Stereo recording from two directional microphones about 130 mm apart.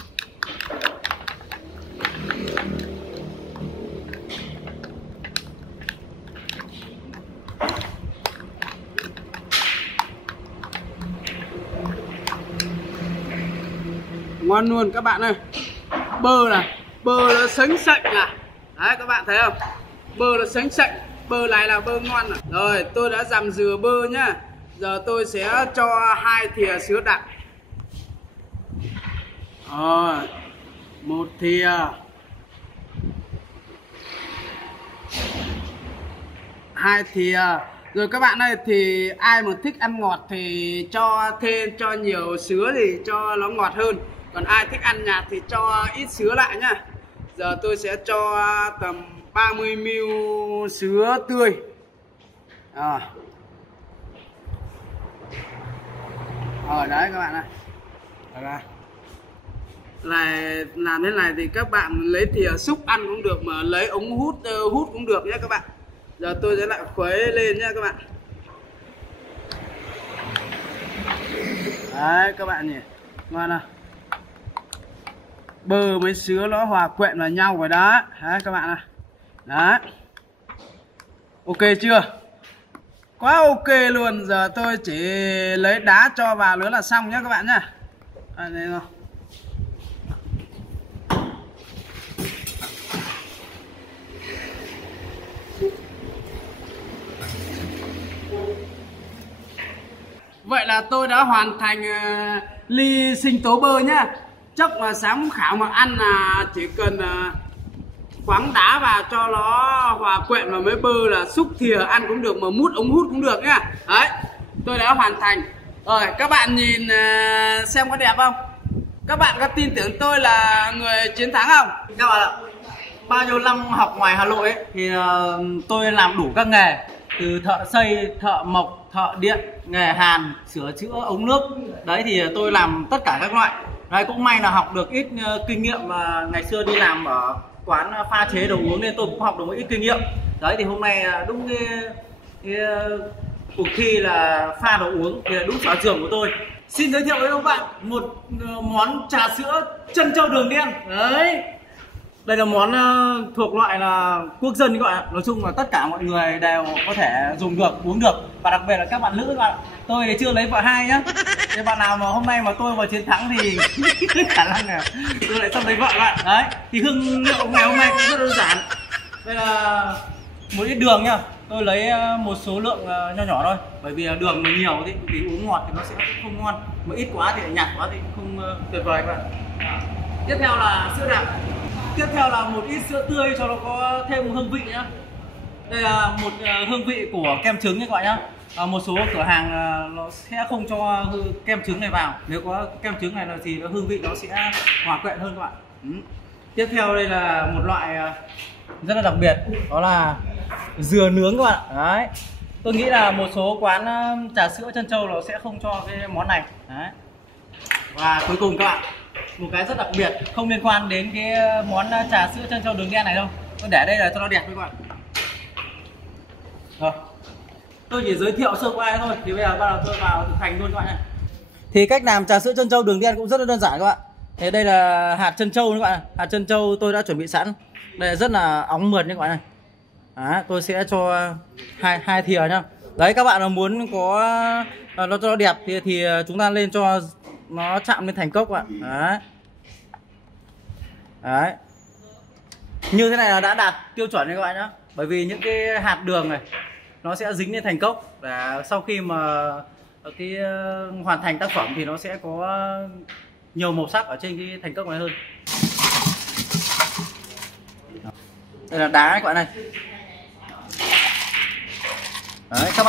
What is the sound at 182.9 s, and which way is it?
A man's voice, centre (ahead or behind).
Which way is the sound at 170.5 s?
5° right (ahead or behind).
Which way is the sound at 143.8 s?
10° left (ahead or behind).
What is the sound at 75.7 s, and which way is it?
Speech, 10° left (ahead or behind).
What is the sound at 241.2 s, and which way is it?
A man's voice, 10° right (ahead or behind).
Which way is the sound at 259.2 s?
20° left (ahead or behind).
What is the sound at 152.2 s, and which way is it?
A man's voice, centre (ahead or behind).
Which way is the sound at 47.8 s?
Centre (ahead or behind).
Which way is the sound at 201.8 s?
5° right (ahead or behind).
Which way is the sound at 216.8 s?
10° right (ahead or behind).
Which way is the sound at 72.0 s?
10° left (ahead or behind).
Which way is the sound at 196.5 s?
Centre (ahead or behind).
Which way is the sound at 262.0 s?
15° left (ahead or behind).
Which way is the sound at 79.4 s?
10° left (ahead or behind).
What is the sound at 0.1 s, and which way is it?
Typing, 10° left (ahead or behind).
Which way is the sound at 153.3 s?
10° left (ahead or behind).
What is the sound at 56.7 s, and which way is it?
Speech, 25° right (ahead or behind).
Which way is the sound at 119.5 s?
10° left (ahead or behind).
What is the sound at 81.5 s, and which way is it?
Speech, 10° left (ahead or behind).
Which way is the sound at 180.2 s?
Centre (ahead or behind).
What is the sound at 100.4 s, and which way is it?
Speech, centre (ahead or behind).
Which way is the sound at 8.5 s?
10° left (ahead or behind).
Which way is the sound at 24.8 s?
Centre (ahead or behind).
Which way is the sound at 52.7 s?
30° right (ahead or behind).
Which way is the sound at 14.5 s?
Centre (ahead or behind).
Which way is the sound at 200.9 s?
15° right (ahead or behind).